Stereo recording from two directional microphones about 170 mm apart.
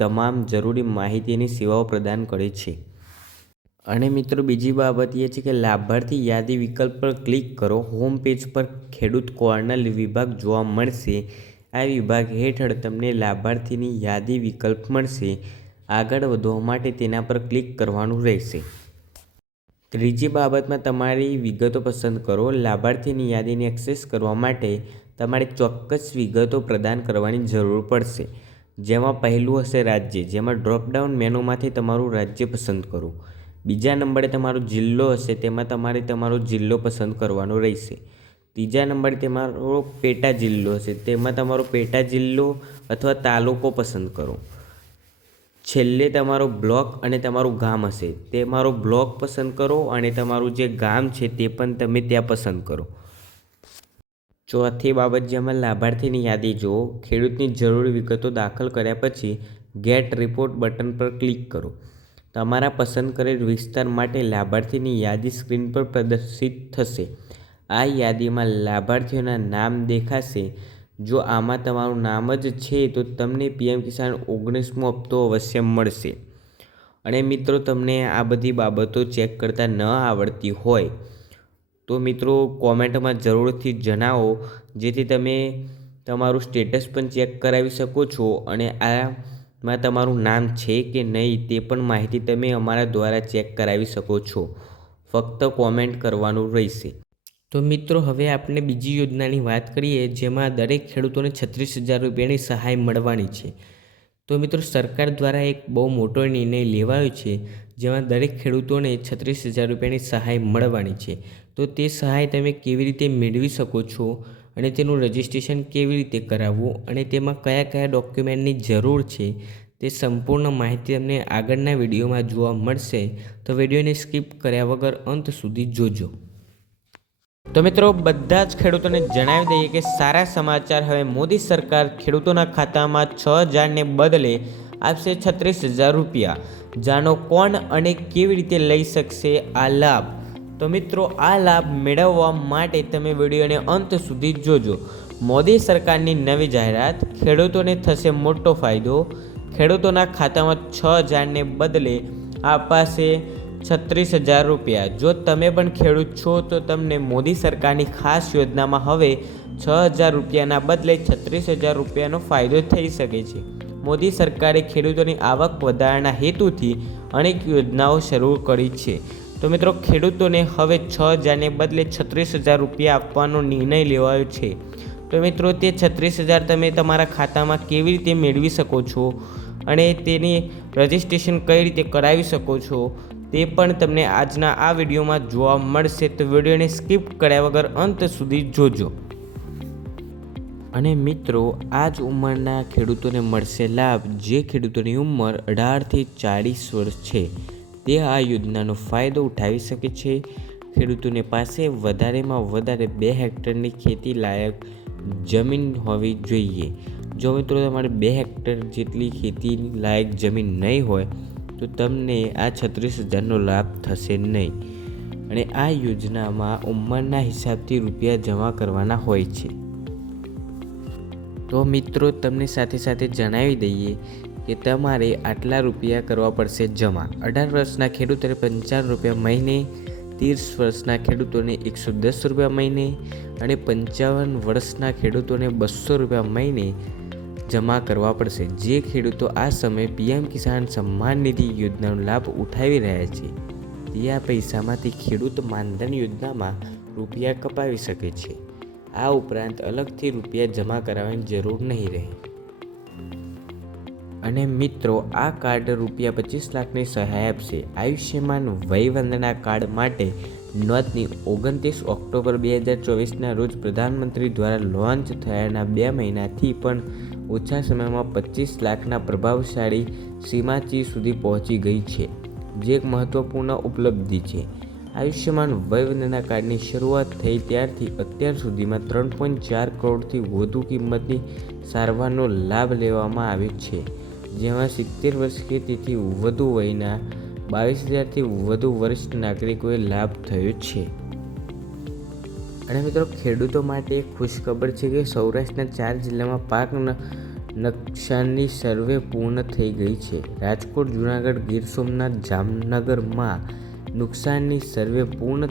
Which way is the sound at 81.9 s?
40° right (ahead or behind).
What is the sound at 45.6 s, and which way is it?
A man's voice, 40° right (ahead or behind).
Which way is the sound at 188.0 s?
45° right (ahead or behind).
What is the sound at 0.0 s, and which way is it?
Speech, 35° right (ahead or behind).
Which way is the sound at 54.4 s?
35° right (ahead or behind).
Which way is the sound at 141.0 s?
45° right (ahead or behind).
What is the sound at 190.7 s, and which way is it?
Speech, 40° right (ahead or behind).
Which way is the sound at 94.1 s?
35° right (ahead or behind).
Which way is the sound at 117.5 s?
55° right (ahead or behind).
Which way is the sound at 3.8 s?
50° right (ahead or behind).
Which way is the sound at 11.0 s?
45° right (ahead or behind).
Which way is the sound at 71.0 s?
30° right (ahead or behind).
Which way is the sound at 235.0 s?
50° right (ahead or behind).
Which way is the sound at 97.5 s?
55° right (ahead or behind).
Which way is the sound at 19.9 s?
40° right (ahead or behind).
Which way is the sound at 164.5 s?
40° right (ahead or behind).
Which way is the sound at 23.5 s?
35° right (ahead or behind).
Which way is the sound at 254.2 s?
30° right (ahead or behind).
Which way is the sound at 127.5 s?
50° right (ahead or behind).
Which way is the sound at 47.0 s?
35° right (ahead or behind).